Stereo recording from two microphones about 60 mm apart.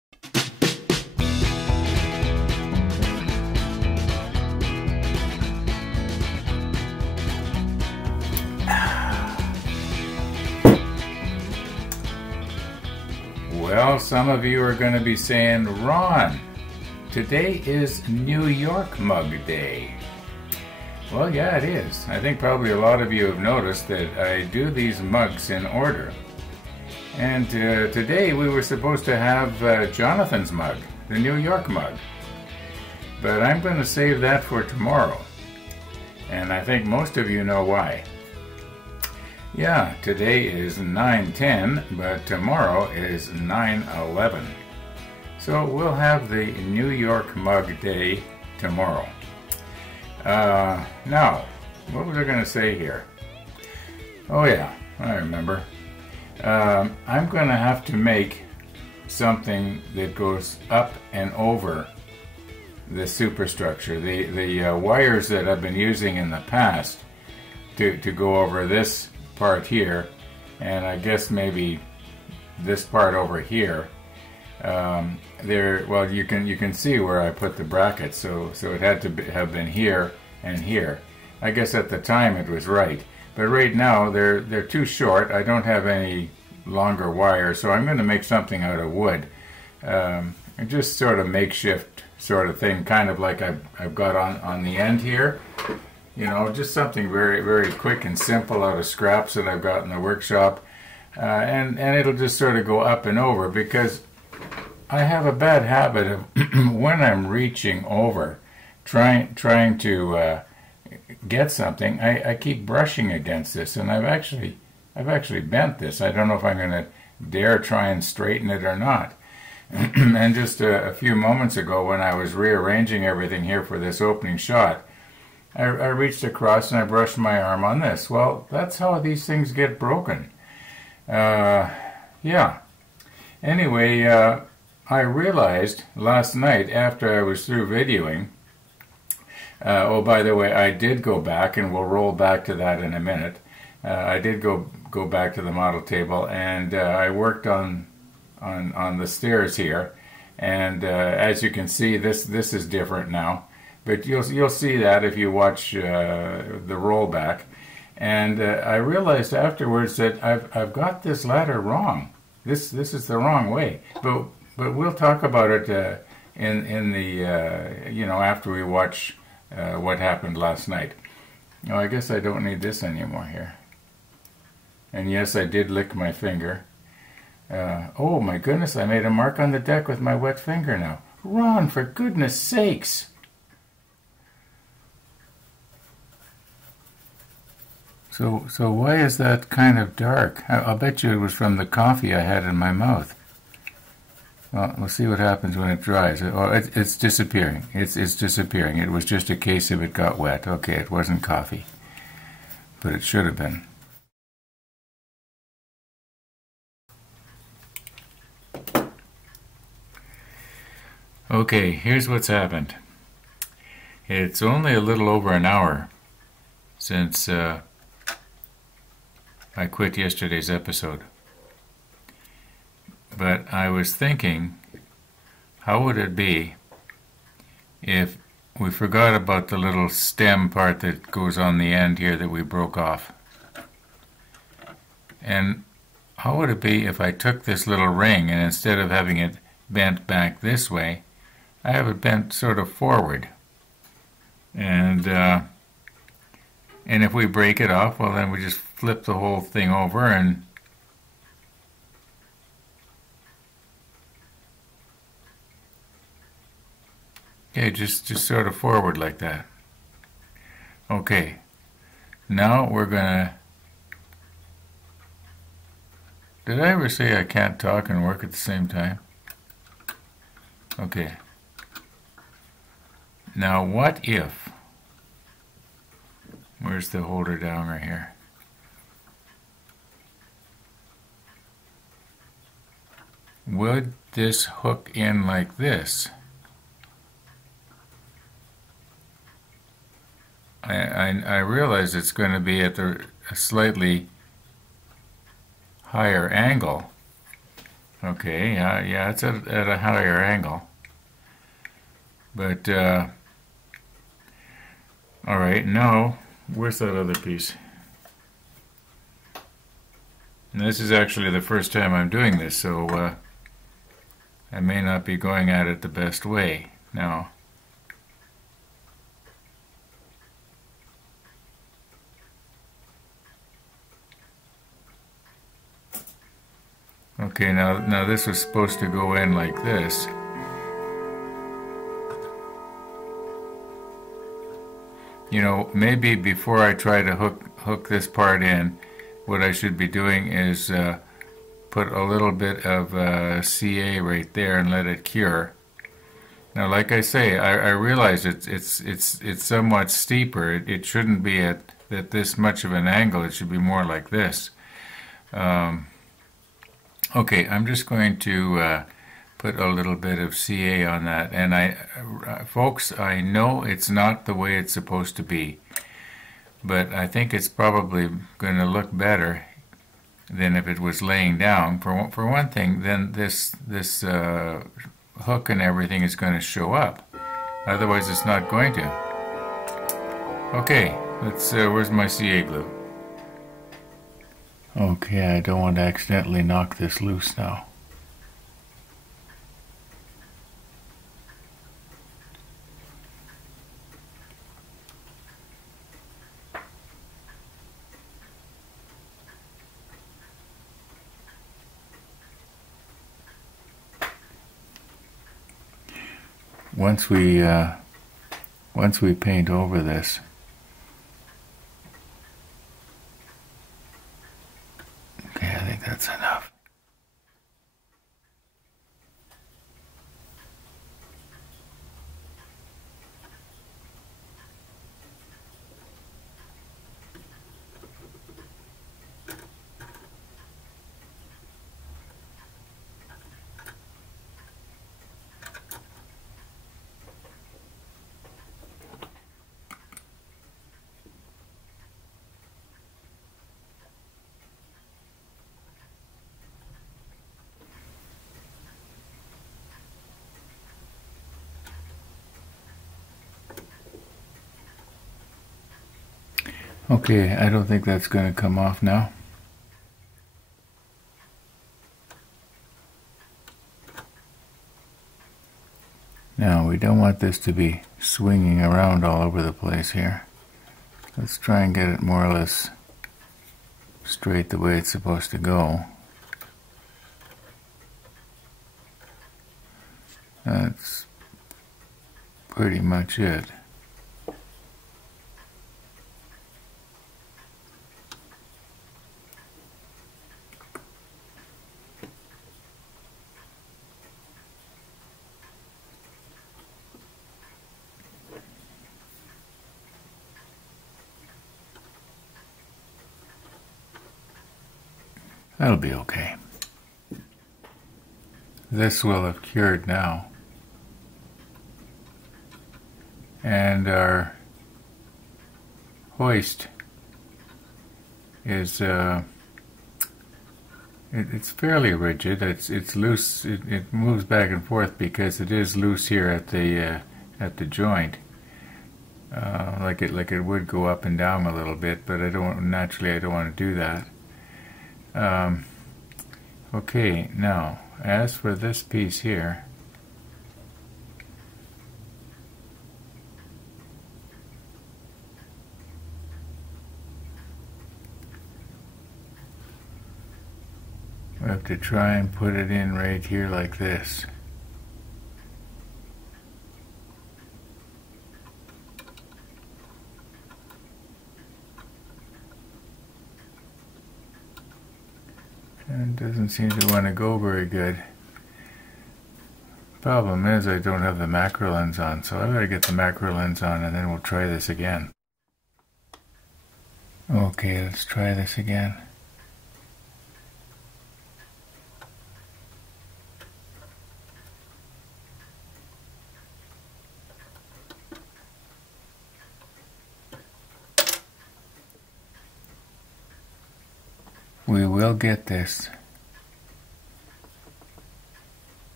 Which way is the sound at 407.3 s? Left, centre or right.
Right.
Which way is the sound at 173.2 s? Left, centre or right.
Centre.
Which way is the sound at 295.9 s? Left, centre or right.
Centre.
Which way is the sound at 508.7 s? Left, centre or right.
Left.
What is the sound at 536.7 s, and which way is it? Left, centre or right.
Speech, left.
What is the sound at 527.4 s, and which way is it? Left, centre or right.
Speech, left.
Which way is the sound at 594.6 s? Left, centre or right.
Left.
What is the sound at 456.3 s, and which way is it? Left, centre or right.
Speech, left.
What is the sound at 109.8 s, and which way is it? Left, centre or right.
Speech, left.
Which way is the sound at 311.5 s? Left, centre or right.
Centre.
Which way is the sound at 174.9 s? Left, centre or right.
Centre.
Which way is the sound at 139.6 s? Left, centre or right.
Left.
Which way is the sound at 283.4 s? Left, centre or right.
Centre.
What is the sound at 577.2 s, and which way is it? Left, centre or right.
Speech, left.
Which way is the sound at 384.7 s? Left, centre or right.
Right.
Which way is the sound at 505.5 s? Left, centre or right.
Left.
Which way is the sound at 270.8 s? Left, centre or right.
Centre.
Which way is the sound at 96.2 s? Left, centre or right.
Left.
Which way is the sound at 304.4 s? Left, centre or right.
Centre.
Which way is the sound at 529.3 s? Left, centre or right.
Left.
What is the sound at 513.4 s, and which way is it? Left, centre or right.
Speech, left.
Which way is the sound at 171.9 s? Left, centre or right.
Left.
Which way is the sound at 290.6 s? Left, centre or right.
Centre.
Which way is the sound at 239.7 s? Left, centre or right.
Centre.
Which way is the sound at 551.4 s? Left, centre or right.
Left.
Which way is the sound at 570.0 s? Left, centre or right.
Left.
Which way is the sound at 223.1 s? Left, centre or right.
Centre.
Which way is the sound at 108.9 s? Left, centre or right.
Centre.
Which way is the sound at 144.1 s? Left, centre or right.
Left.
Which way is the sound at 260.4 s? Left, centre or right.
Centre.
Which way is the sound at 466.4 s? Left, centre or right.
Left.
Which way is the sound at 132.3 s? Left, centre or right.
Centre.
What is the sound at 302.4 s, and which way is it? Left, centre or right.
Speech, centre.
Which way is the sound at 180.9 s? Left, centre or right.
Centre.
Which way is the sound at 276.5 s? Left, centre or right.
Centre.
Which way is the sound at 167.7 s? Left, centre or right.
Left.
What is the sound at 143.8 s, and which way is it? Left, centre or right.
Speech, centre.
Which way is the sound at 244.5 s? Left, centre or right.
Centre.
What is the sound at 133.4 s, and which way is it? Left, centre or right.
Speech, left.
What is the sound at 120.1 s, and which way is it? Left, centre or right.
Speech, left.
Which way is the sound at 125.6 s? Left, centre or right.
Centre.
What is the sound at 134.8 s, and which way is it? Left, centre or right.
Speech, left.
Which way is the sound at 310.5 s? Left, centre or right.
Centre.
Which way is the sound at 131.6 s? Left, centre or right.
Left.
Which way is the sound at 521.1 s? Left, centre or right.
Left.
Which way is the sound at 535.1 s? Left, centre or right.
Left.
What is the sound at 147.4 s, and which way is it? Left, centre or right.
Speech, left.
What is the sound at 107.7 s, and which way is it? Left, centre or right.
Speech, centre.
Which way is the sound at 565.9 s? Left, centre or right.
Left.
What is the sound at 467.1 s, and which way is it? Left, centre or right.
Speech, left.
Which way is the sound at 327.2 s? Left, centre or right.
Centre.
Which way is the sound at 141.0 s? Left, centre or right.
Left.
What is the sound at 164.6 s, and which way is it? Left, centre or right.
Speech, left.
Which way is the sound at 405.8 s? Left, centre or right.
Right.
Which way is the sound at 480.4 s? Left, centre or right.
Left.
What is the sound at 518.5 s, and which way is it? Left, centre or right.
Speech, left.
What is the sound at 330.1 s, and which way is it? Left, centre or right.
Music, left.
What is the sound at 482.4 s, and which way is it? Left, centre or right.
Speech, left.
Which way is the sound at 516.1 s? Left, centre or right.
Left.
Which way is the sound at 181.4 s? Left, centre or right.
Left.